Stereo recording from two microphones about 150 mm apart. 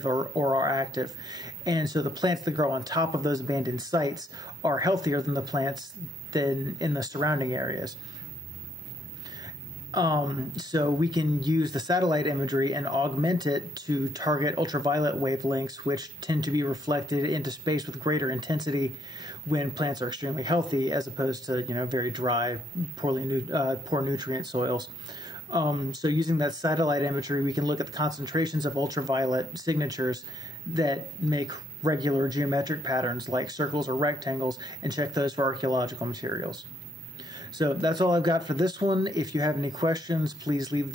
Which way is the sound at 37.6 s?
25° right (ahead or behind).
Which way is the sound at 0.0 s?
25° right (ahead or behind).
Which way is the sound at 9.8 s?
30° right (ahead or behind).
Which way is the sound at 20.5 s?
30° right (ahead or behind).